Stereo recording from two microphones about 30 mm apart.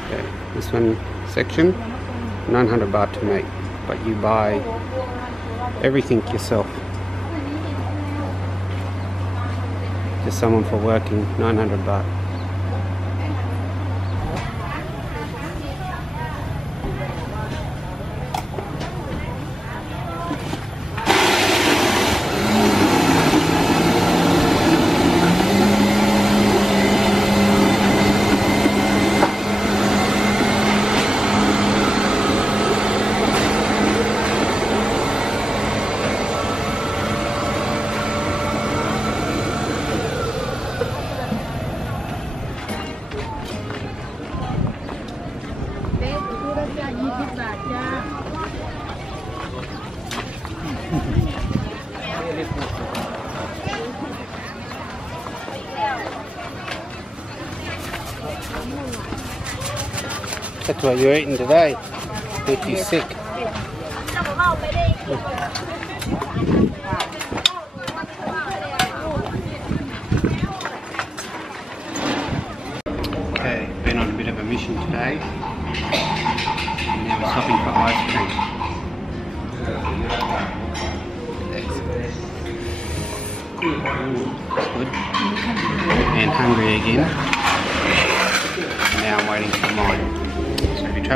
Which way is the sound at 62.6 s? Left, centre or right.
Centre.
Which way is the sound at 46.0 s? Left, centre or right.
Right.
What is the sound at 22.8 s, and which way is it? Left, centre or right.
Vehicle, centre.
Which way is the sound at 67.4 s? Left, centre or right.
Left.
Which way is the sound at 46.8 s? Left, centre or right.
Right.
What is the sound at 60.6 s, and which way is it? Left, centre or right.
Speech, right.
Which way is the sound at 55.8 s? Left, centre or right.
Left.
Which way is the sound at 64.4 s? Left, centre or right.
Right.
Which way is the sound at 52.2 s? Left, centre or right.
Right.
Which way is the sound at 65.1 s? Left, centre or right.
Centre.